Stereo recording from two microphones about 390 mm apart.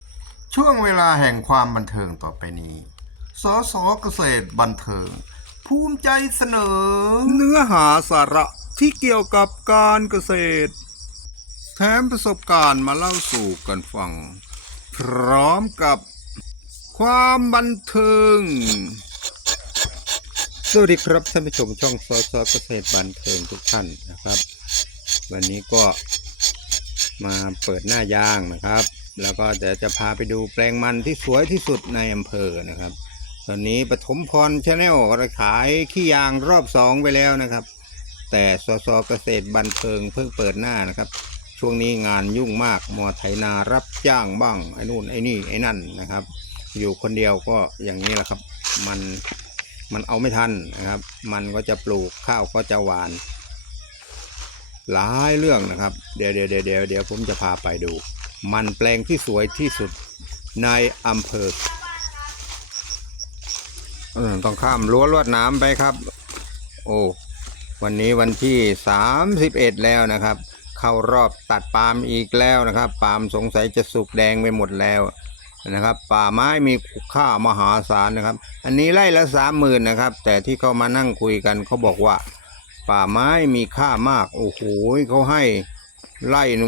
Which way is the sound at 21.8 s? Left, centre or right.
Right.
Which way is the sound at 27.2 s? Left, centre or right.
Right.